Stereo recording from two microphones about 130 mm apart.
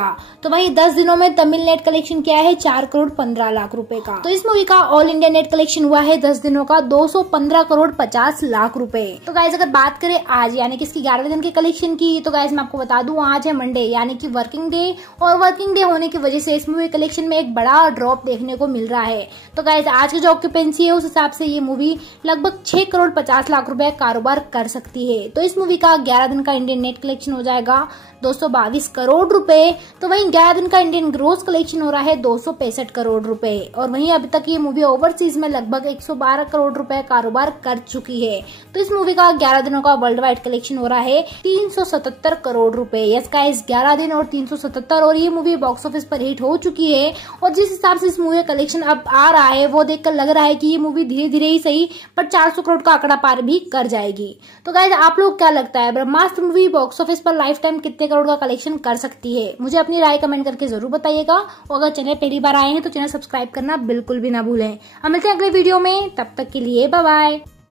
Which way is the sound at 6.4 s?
30° right (ahead or behind).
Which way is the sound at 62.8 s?
30° right (ahead or behind).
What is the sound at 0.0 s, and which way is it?
A woman's voice, 50° right (ahead or behind).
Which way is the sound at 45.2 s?
30° right (ahead or behind).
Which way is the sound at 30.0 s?
30° right (ahead or behind).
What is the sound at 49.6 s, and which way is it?
A woman's voice, 30° right (ahead or behind).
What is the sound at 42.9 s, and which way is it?
A woman's voice, 40° right (ahead or behind).